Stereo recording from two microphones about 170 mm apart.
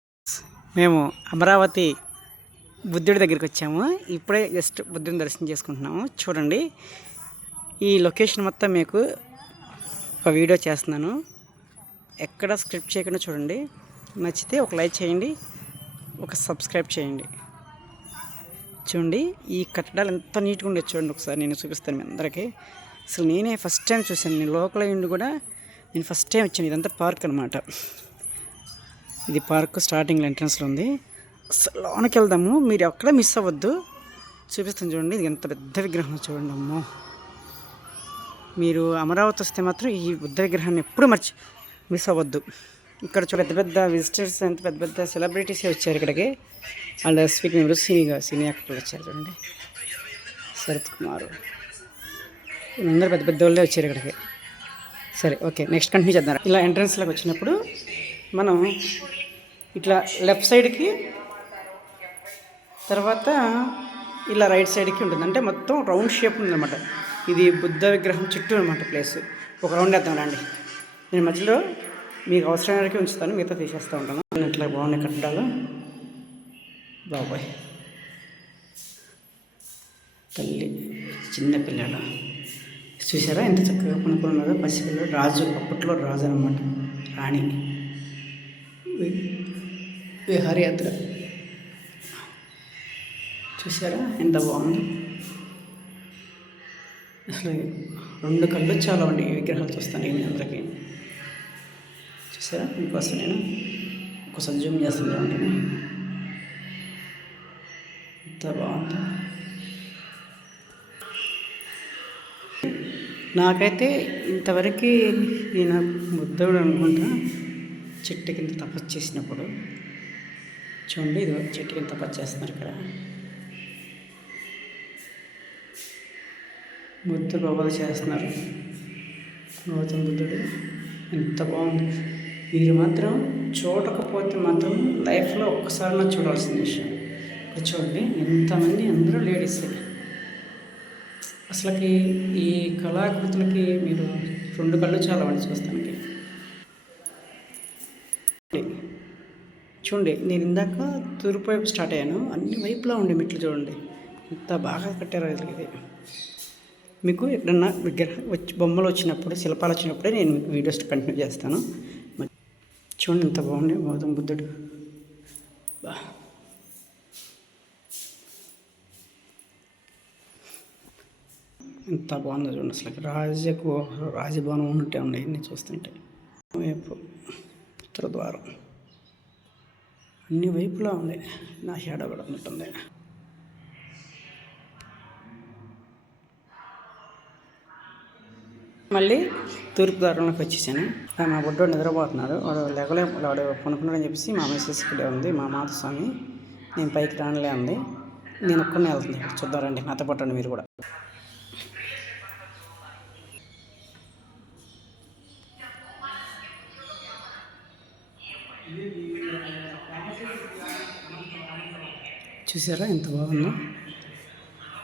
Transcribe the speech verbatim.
మేము అమరావతి బుద్ధుడి దగ్గరికి వచ్చాము. ఇప్పుడే జస్ట్ బుద్ధుని దర్శనం చేసుకుంటున్నాము. చూడండి, ఈ లొకేషన్ మొత్తం మీకు ఒక వీడియో చేస్తున్నాను. ఎక్కడ స్క్రిప్ట్ చేయకుండా చూడండి. నచ్చితే ఒక లైక్ చేయండి, ఒక సబ్స్క్రైబ్ చేయండి. చూడండి, ఈ కట్టడాలు ఎంత నీట్గా ఉండేది చూడండి. ఒకసారి నేను చూపిస్తాను మీ అందరికీ. అసలు నేనే ఫస్ట్ టైం చూశాను. నేను లోకల్ అయ్యిండి కూడా నేను ఫస్ట్ టైం వచ్చాను. ఇదంతా పార్క్ అనమాట. ఇది పార్క్ స్టార్టింగ్ ఎంట్రన్స్లో ఉంది. లోనకి వెళ్దాము, మీరు ఎక్కడ మిస్ అవ్వద్దు. చూపిస్తాను చూడండి. ఇది ఎంత పెద్ద విగ్రహం చూడండి. అమ్మో, మీరు అమరావతి వస్తే మాత్రం ఈ బుద్ధ విగ్రహాన్ని ఎప్పుడు మర్చి మిస్ అవ్వద్దు. ఇక్కడ చూడ పెద్ద పెద్ద విజిటర్స్, ఎంత పెద్ద పెద్ద సెలబ్రిటీసే వచ్చారు ఇక్కడికి. వాళ్ళ స్పీక్ మెంబర్ సినీగా సినీ యాక్టర్లు వచ్చారు చూడండి. శరత్ కుమార్, అందరూ పెద్ద పెద్ద వాళ్ళే వచ్చారు ఇక్కడికి. సరే, ఓకే, నెక్స్ట్ కంటిన్యూ చేద్దాం. ఇలా ఎంట్రన్స్లోకి వచ్చినప్పుడు మనం ఇట్లా లెఫ్ట్ సైడ్కి, తర్వాత ఇలా రైట్ సైడ్కి ఉంటుంది. అంటే మొత్తం రౌండ్ షేప్ ఉందన్నమాట. ఇది బుద్ధ విగ్రహం చుట్టూ అనమాట ప్లేస్. ఒక రౌండ్ వేద్దాం రండి. నేను మధ్యలో మీకు అవసరమైనకి ఉంచుతాను, మిగతా తీసేస్తూ ఉంటాను. ఇట్లా బాగున్నాయి కట్టడాలు. బాబాయ్ తల్లి, చిన్న పిల్లలు చూసారా ఎంత చక్కగా కొనుక్కున్నారో. పసిపిల్లలు, రాజు, అప్పట్లో రాజు అనమాట, రాణి. విహారయాత్ర చూసారా ఎంత బాగుంది. అసలు రెండు కళ్ళు చాలా ఉండి ఈ విగ్రహాలు చూస్తాను నేను అందరికీ. చూసారా, మీకోసం నేను ఒకసారి జూమ్ చేస్తాను చూడండి. ఎంత బాగుంది. నాకైతే ఇంతవరకు ఈయన బుద్ధుడు అనుకుంటా చెట్టు కింద తపస్సు చేసినప్పుడు. చూడండి, ఇది చెట్టు కింద తపస్సు చేస్తున్నారు ఇక్కడ. బుద్ధుడు బాబాలు చేస్తున్నారు. గౌతమ బుద్ధుడు ఎంత బాగుంది. మీరు మాత్రం చూడకపోతే మాత్రం లైఫ్లో ఒక్కసారి చూడాల్సిన విషయం. ఇక్కడ చూడండి, ఎంతమంది, అందరూ లేడీసే. అసలుకి ఈ కళాకృతులకి మీరు రెండు కళ్ళు చాలా వండి చూస్తానికి. చూడండి, నేను ఇందాక తూర్పు వైపు స్టార్ట్ అయ్యాను. అన్ని వైపులా ఉండే మెట్లు చూడండి ఎంత బాగా కట్టారో. ఇది మీకు ఎక్కడన్నా విగ్రహ వచ్చి బొమ్మలు వచ్చినప్పుడు, శిల్పాలు వచ్చినప్పుడే నేను మీకు వీడియోస్ కంటిన్యూ చేస్తాను. చూడండి ఎంత బాగుంది గౌతమ బుద్ధుడు. బా, ఎంత బాగుందో చూడండి. అసలు రాజకు రాజభవనం ఉంటే ఉన్నాయి అన్నీ చూస్తుంటే. వైపు ఉత్తర ద్వారం అన్ని వైపులా ఉంది. నా షాడో కూడా ఉంటుంది. మళ్ళీ తూర్పు ద్వారంలోకి వచ్చేసాను. మా బుడ్డోడు నిద్రపోతున్నాడు. వాడు లేకలే, వాడు కొనుక్కున్నాడని చెప్పేసి మా మిస్సెస్ ఇక్కడే ఉంది, మా మాతస్వామి. నేను పైకి రానిలే ఉంది. నేను ఒక్కనే వెళ్తుంది. చూద్దారండి, నాతో పట్టండి మీరు కూడా. చూసారా ఎంత బాగుందో.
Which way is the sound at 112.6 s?
Centre (ahead or behind).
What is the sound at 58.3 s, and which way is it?
Speech, 5° left (ahead or behind).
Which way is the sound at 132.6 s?
Centre (ahead or behind).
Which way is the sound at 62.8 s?
10° left (ahead or behind).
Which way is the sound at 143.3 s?
Centre (ahead or behind).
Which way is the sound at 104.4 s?
Centre (ahead or behind).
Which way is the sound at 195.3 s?
5° left (ahead or behind).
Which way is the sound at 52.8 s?
Centre (ahead or behind).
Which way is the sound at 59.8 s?
10° left (ahead or behind).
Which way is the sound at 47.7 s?
10° left (ahead or behind).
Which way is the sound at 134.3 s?
Centre (ahead or behind).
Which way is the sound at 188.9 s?
10° left (ahead or behind).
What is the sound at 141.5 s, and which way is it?
A man's voice, centre (ahead or behind).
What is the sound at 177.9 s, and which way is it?
Speech, 10° left (ahead or behind).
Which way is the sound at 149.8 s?
10° left (ahead or behind).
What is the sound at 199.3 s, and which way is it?
Speech, 20° left (ahead or behind).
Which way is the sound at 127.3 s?
5° left (ahead or behind).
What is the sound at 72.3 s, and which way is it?
Speech, 15° left (ahead or behind).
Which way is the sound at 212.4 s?
10° right (ahead or behind).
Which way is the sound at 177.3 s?
15° left (ahead or behind).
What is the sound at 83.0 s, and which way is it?
A man's voice, 10° left (ahead or behind).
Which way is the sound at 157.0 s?
10° left (ahead or behind).